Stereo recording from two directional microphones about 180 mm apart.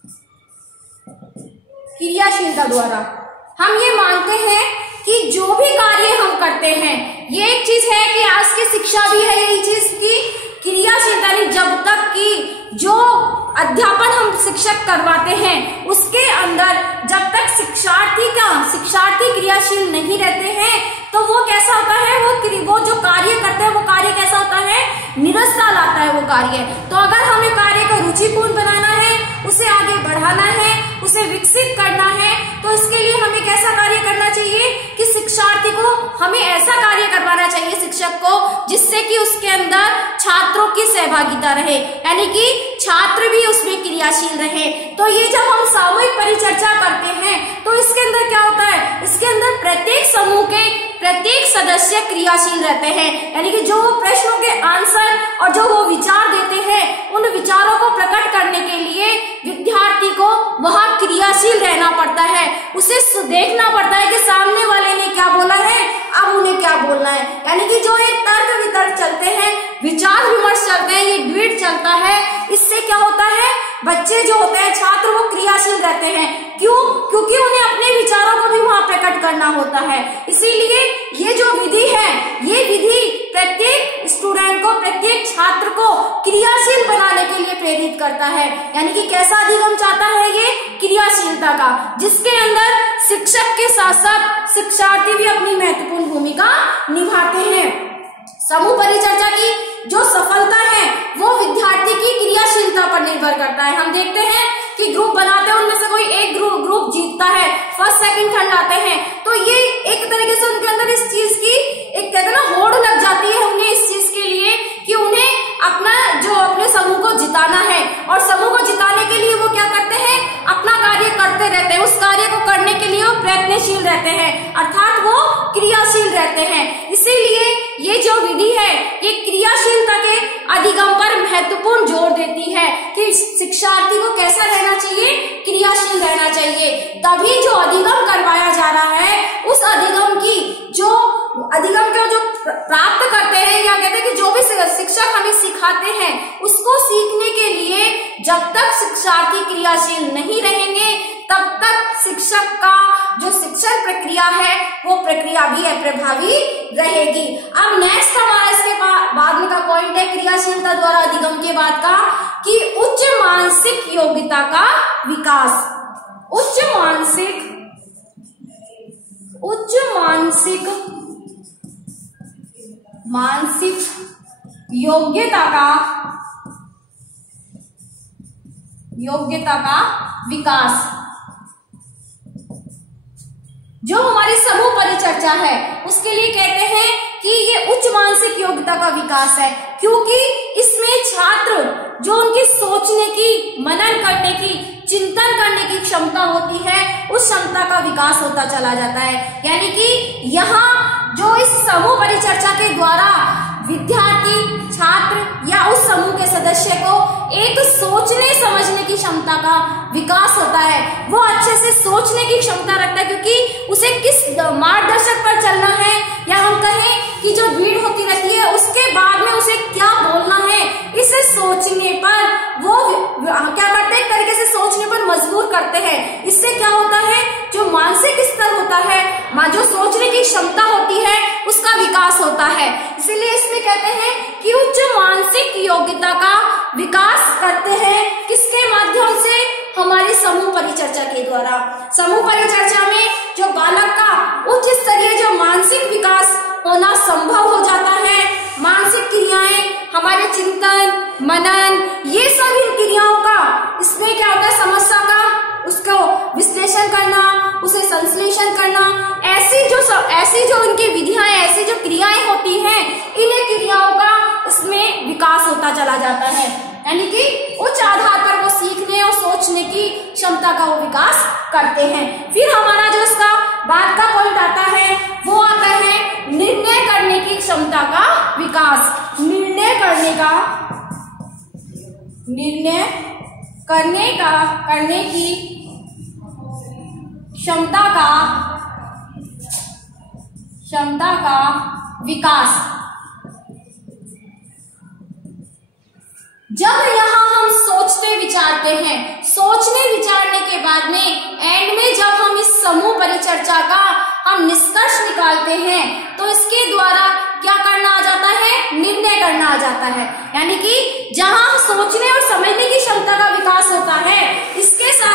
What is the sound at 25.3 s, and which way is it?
A woman's voice, 10° right (ahead or behind).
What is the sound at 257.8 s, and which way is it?
A woman's voice, 20° left (ahead or behind).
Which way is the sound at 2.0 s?
10° right (ahead or behind).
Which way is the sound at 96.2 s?
20° left (ahead or behind).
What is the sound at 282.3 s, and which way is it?
A woman's voice, 10° right (ahead or behind).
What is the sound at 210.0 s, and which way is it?
A woman's voice, 15° right (ahead or behind).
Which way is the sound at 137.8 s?
20° left (ahead or behind).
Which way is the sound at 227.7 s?
10° left (ahead or behind).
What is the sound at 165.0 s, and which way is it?
A woman's voice, 10° right (ahead or behind).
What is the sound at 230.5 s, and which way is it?
A woman's voice, centre (ahead or behind).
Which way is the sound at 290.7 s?
10° right (ahead or behind).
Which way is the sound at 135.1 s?
20° left (ahead or behind).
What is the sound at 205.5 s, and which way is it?
Music, 15° right (ahead or behind).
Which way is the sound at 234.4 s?
10° right (ahead or behind).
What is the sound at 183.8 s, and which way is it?
A woman's voice, 15° right (ahead or behind).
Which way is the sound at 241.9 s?
25° left (ahead or behind).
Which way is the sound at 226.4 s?
10° left (ahead or behind).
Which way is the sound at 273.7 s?
10° left (ahead or behind).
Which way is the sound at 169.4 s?
10° right (ahead or behind).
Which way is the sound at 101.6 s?
20° left (ahead or behind).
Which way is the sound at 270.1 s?
20° right (ahead or behind).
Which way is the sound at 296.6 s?
20° right (ahead or behind).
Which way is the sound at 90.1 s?
10° right (ahead or behind).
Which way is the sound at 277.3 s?
Centre (ahead or behind).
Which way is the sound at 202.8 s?
15° right (ahead or behind).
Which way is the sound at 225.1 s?
10° left (ahead or behind).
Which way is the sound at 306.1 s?
20° right (ahead or behind).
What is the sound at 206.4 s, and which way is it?
A woman's voice, 15° right (ahead or behind).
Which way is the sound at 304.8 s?
20° right (ahead or behind).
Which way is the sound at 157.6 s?
25° left (ahead or behind).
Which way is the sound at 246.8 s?
20° left (ahead or behind).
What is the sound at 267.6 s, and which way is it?
Speech, 20° right (ahead or behind).